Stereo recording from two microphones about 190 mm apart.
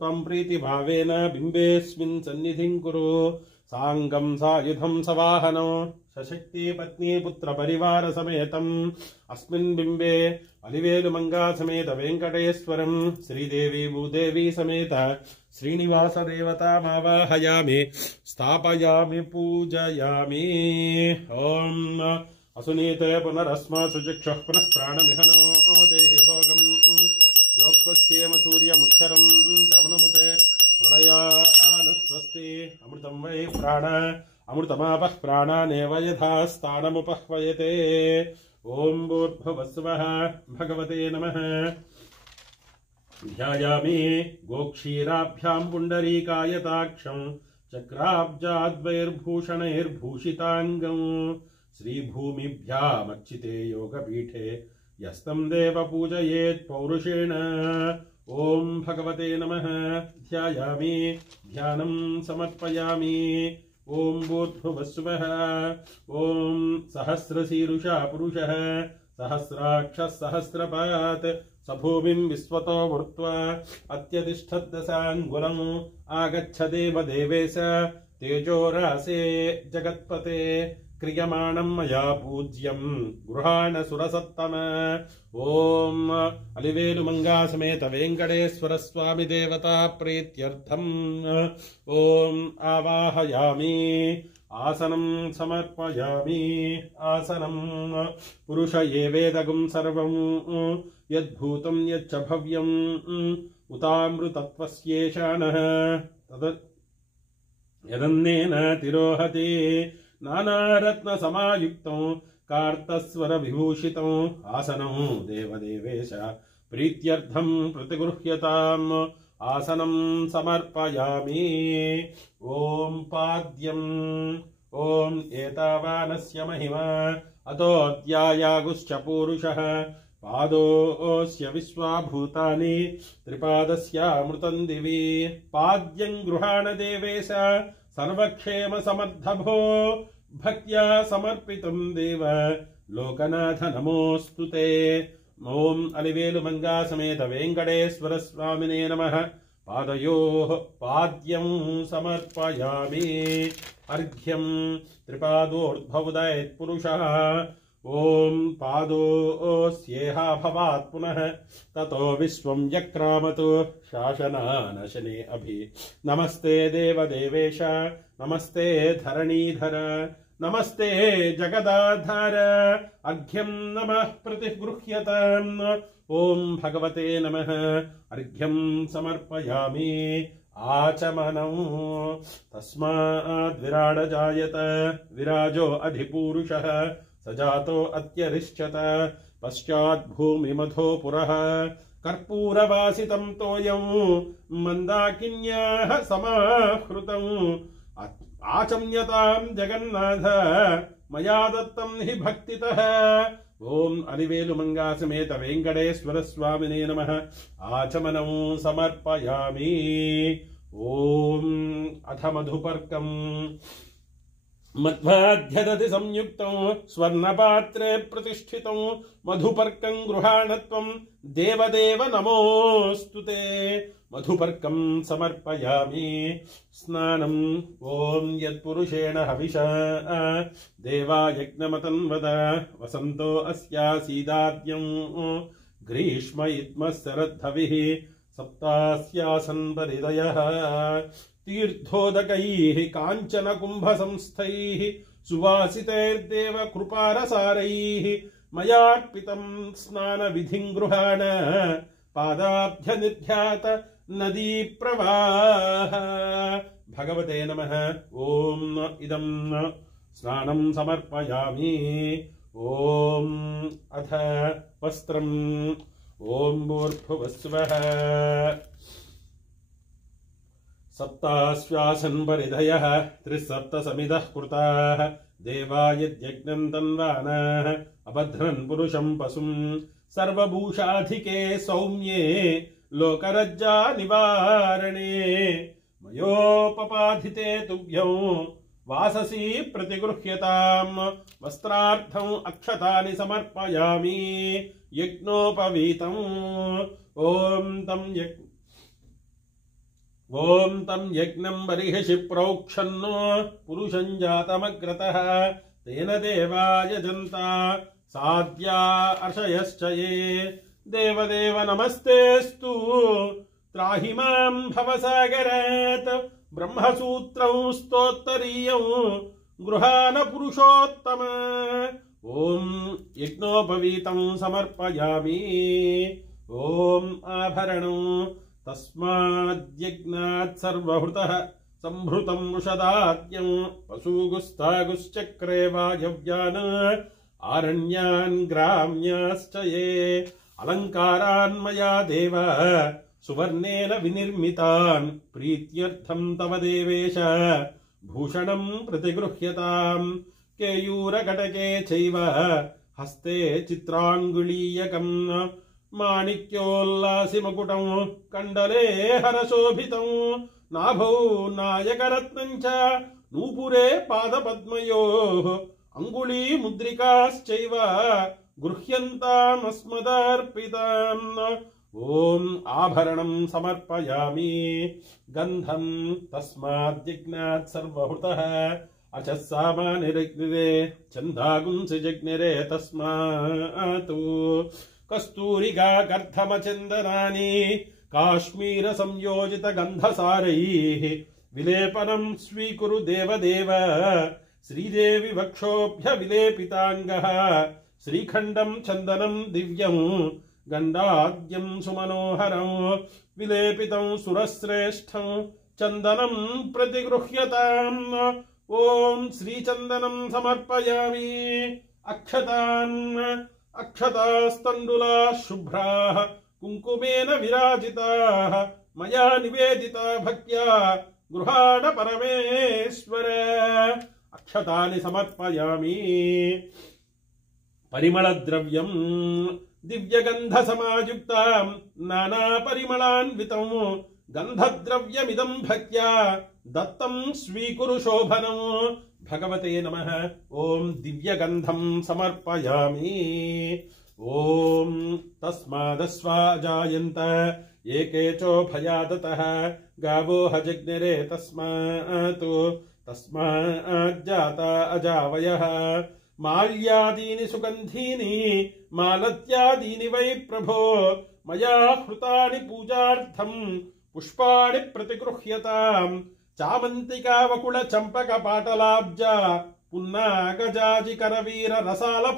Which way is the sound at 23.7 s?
15° left (ahead or behind).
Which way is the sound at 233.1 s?
10° left (ahead or behind).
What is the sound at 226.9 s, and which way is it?
Mantra, 10° left (ahead or behind).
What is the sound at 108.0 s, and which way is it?
Mantra, 5° left (ahead or behind).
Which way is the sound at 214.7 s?
30° left (ahead or behind).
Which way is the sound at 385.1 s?
35° left (ahead or behind).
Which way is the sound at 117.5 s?
15° left (ahead or behind).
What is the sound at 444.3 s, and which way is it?
Mantra, 20° left (ahead or behind).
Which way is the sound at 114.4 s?
5° left (ahead or behind).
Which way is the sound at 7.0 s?
15° left (ahead or behind).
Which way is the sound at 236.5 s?
10° left (ahead or behind).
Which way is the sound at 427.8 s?
20° left (ahead or behind).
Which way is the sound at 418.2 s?
25° left (ahead or behind).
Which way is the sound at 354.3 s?
20° left (ahead or behind).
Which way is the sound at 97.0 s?
15° left (ahead or behind).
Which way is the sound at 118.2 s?
15° left (ahead or behind).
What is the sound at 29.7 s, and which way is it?
Bell, 15° left (ahead or behind).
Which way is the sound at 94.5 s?
10° left (ahead or behind).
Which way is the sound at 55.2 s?
5° left (ahead or behind).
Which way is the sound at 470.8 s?
25° left (ahead or behind).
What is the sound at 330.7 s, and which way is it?
Mantra, 25° left (ahead or behind).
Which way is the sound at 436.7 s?
25° left (ahead or behind).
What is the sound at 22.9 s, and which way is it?
Mantra, 20° left (ahead or behind).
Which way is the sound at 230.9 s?
10° left (ahead or behind).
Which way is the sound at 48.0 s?
5° left (ahead or behind).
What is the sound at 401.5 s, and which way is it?
A man's voice, 20° left (ahead or behind).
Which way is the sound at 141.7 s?
10° left (ahead or behind).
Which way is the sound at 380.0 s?
20° left (ahead or behind).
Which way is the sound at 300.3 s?
10° left (ahead or behind).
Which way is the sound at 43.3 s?
5° left (ahead or behind).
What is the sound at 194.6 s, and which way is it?
Speech, 15° left (ahead or behind).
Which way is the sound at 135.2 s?
10° left (ahead or behind).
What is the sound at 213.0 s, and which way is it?
Mantra, 15° left (ahead or behind).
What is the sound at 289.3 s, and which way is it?
Mantra, 10° left (ahead or behind).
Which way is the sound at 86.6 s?
30° left (ahead or behind).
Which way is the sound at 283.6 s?
15° left (ahead or behind).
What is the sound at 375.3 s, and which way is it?
Mantra, 15° left (ahead or behind).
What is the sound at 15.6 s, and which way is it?
Speech, 55° left (ahead or behind).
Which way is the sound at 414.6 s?
25° left (ahead or behind).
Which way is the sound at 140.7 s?
10° left (ahead or behind).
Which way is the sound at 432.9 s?
10° left (ahead or behind).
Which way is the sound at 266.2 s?
25° left (ahead or behind).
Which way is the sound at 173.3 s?
10° left (ahead or behind).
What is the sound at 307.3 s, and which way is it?
Mantra, 10° left (ahead or behind).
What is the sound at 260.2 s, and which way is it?
Mantra, 10° left (ahead or behind).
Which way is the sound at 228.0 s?
10° left (ahead or behind).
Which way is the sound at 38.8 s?
20° left (ahead or behind).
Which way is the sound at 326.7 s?
15° left (ahead or behind).